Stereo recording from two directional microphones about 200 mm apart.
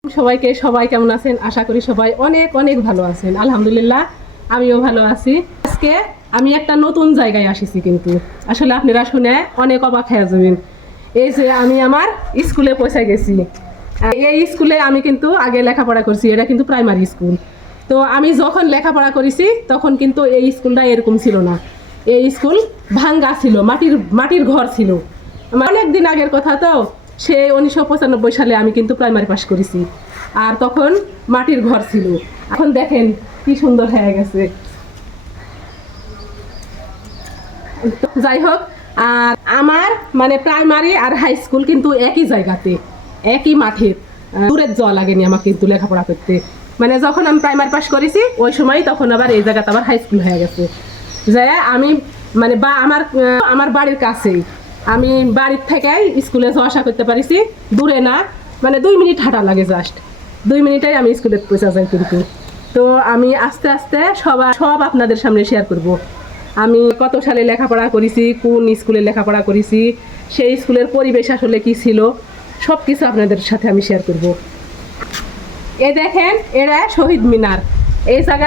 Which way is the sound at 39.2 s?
20° right (ahead or behind).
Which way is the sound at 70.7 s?
10° left (ahead or behind).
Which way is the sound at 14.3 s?
15° right (ahead or behind).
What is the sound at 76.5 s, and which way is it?
Speech, 15° right (ahead or behind).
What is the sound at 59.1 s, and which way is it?
Speech, 25° right (ahead or behind).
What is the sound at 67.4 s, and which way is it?
Speech, 20° right (ahead or behind).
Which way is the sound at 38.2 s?
15° right (ahead or behind).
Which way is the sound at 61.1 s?
10° right (ahead or behind).